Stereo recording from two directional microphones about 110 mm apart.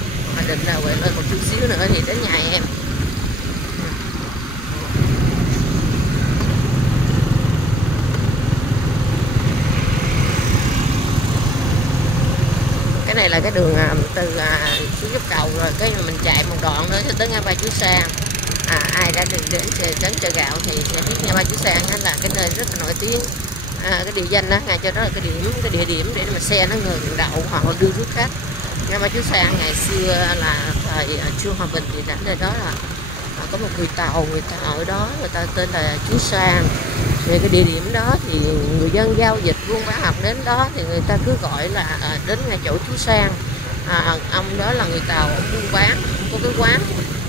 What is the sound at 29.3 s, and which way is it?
Speech, 35° left (ahead or behind).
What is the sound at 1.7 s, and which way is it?
Speech, 35° left (ahead or behind).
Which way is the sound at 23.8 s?
35° left (ahead or behind).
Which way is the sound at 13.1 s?
35° left (ahead or behind).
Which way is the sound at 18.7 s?
25° left (ahead or behind).